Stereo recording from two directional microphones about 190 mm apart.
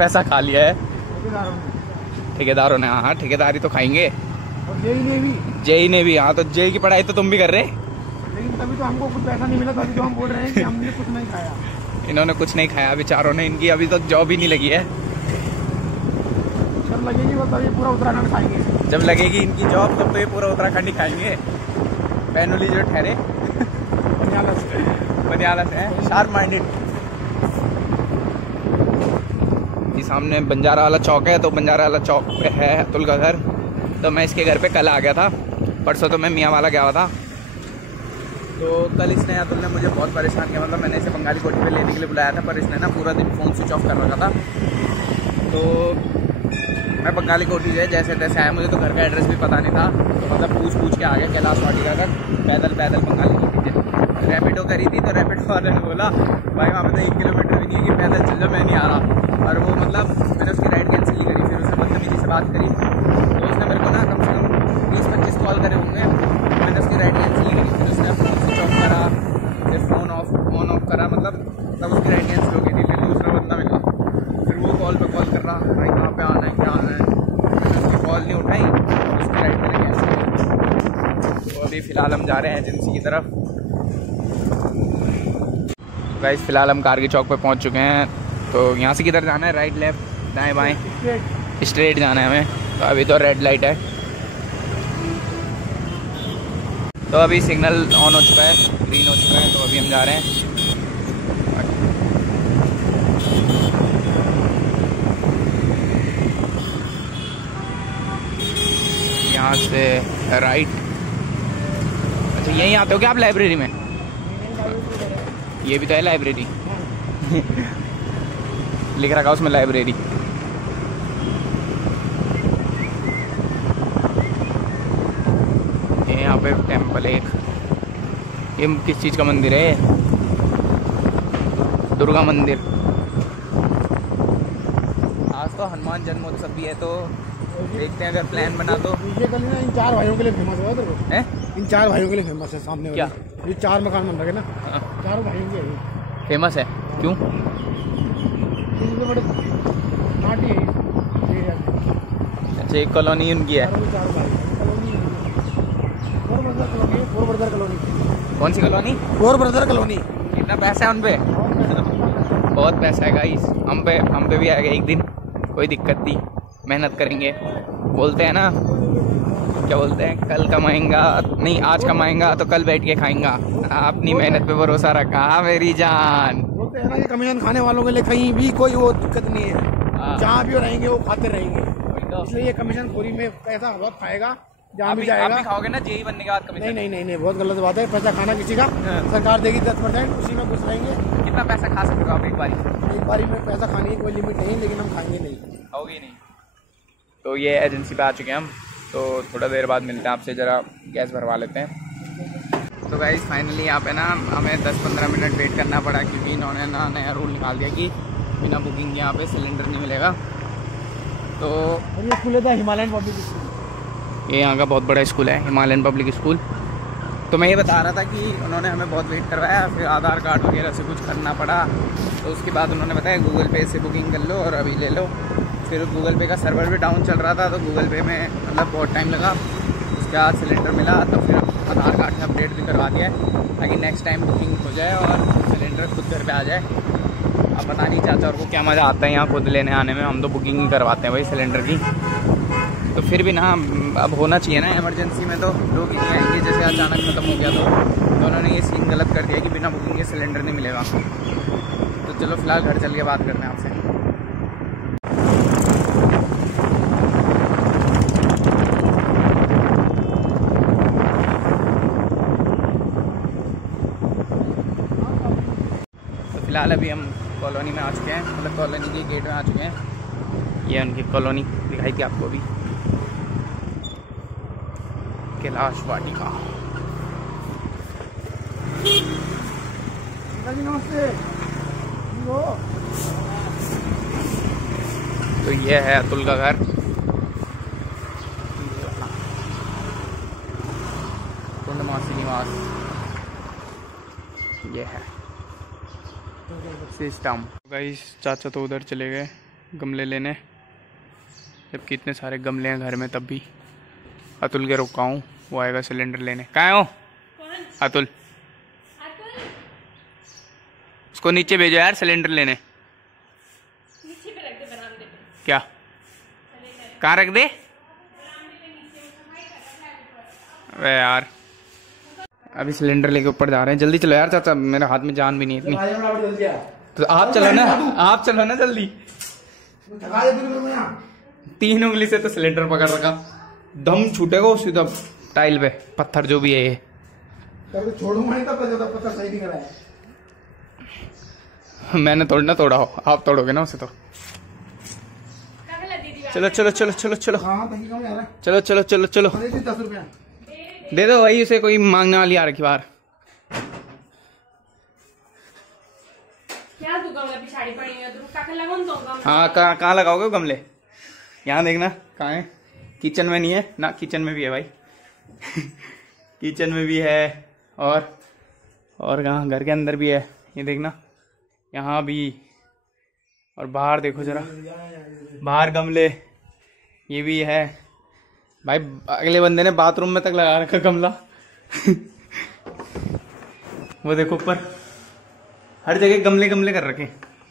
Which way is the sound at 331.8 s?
5° right (ahead or behind).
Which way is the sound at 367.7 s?
15° right (ahead or behind).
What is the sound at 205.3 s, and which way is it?
Speech, 15° left (ahead or behind).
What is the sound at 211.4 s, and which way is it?
Speech, 25° left (ahead or behind).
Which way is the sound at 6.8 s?
35° right (ahead or behind).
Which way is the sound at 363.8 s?
5° right (ahead or behind).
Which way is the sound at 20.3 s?
15° left (ahead or behind).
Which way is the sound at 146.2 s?
20° right (ahead or behind).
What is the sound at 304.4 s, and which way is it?
A man's voice, 15° left (ahead or behind).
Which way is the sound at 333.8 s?
35° right (ahead or behind).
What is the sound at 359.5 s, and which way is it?
Speech, 20° right (ahead or behind).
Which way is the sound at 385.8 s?
5° left (ahead or behind).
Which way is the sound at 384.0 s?
Centre (ahead or behind).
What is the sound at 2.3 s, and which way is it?
Speech, 30° right (ahead or behind).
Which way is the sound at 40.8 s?
15° left (ahead or behind).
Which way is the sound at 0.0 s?
20° right (ahead or behind).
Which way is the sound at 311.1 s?
Centre (ahead or behind).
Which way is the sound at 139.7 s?
35° left (ahead or behind).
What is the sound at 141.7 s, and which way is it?
Speech, 55° left (ahead or behind).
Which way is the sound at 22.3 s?
20° left (ahead or behind).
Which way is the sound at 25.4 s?
10° left (ahead or behind).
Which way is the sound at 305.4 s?
10° left (ahead or behind).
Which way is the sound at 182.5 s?
60° left (ahead or behind).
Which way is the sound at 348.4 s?
30° right (ahead or behind).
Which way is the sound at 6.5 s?
25° right (ahead or behind).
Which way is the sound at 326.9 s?
35° right (ahead or behind).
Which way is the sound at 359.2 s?
40° right (ahead or behind).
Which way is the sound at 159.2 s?
25° left (ahead or behind).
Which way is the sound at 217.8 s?
20° left (ahead or behind).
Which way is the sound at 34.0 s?
45° right (ahead or behind).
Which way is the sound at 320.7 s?
5° left (ahead or behind).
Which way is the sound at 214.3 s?
30° right (ahead or behind).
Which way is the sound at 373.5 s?
Centre (ahead or behind).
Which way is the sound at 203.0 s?
20° left (ahead or behind).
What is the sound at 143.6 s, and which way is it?
A man's voice, 65° left (ahead or behind).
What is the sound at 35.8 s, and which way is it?
Speech, 50° right (ahead or behind).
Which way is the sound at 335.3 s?
45° right (ahead or behind).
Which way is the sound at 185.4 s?
Centre (ahead or behind).